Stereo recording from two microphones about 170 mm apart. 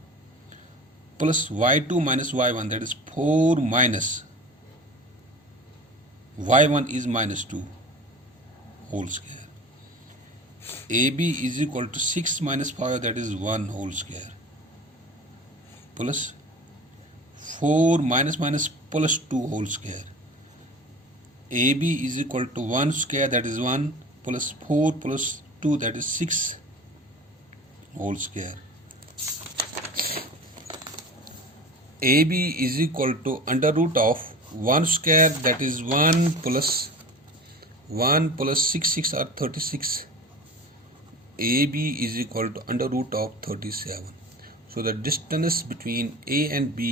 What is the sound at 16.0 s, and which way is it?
Speech, 50° right (ahead or behind).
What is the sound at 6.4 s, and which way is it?
Speech, 50° right (ahead or behind).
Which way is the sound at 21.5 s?
50° right (ahead or behind).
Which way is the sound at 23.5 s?
50° right (ahead or behind).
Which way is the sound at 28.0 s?
50° right (ahead or behind).